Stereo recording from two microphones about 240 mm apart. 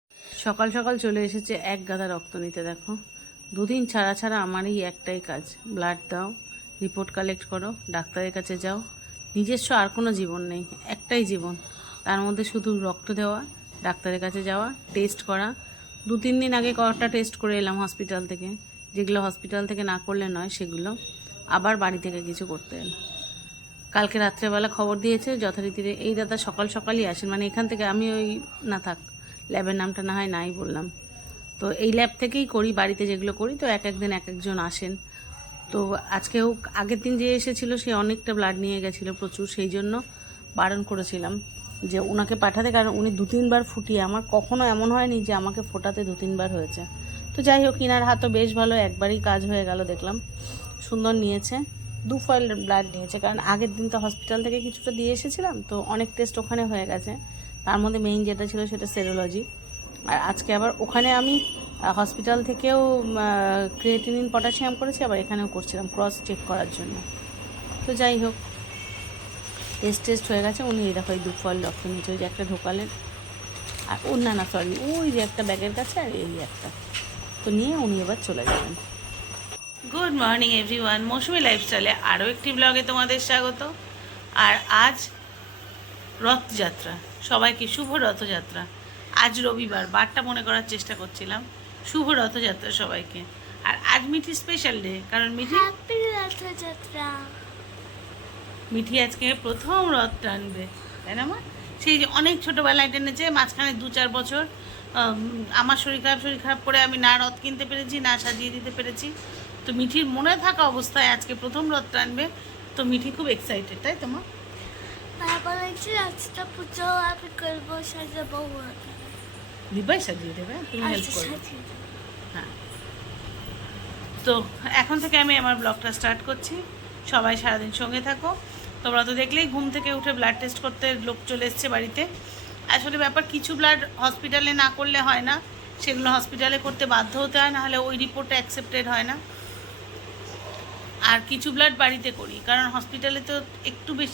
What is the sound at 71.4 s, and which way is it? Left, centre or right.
Speech, centre.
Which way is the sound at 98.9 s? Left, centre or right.
Centre.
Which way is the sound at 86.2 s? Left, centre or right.
Centre.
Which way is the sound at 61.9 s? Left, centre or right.
Centre.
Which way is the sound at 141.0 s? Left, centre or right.
Centre.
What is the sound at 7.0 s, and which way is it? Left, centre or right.
Speech, centre.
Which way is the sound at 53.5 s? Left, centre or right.
Centre.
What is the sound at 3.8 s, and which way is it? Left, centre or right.
Speech, centre.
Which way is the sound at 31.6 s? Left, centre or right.
Centre.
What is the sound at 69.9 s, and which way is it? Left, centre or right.
Speech, centre.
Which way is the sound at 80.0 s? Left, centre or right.
Centre.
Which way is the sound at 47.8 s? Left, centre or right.
Centre.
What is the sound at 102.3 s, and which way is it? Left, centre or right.
Speech, right.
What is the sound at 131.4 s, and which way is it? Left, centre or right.
A woman's voice, centre.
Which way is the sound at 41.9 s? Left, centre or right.
Centre.